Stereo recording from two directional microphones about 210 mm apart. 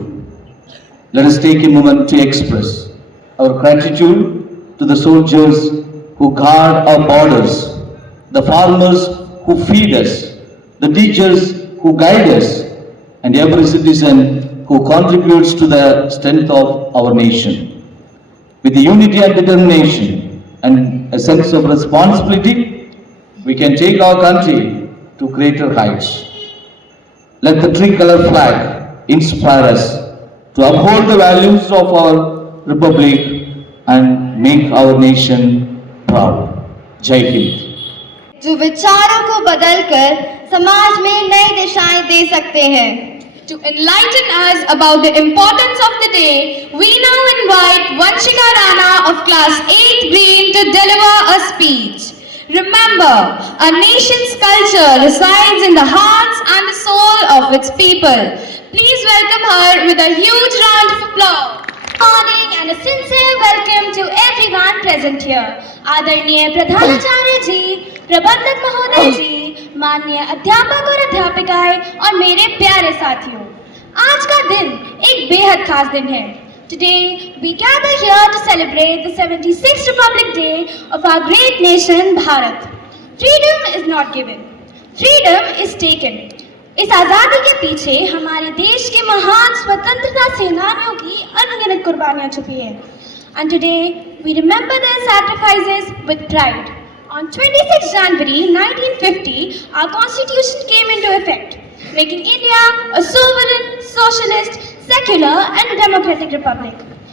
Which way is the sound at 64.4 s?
15° right (ahead or behind).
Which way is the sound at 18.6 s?
15° right (ahead or behind).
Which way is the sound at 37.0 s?
15° right (ahead or behind).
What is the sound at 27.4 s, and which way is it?
A woman's voice, 15° right (ahead or behind).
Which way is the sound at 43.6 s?
15° right (ahead or behind).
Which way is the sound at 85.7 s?
15° right (ahead or behind).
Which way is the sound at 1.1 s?
15° right (ahead or behind).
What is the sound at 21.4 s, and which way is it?
A woman's voice, 15° right (ahead or behind).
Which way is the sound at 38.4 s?
15° right (ahead or behind).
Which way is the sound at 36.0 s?
15° right (ahead or behind).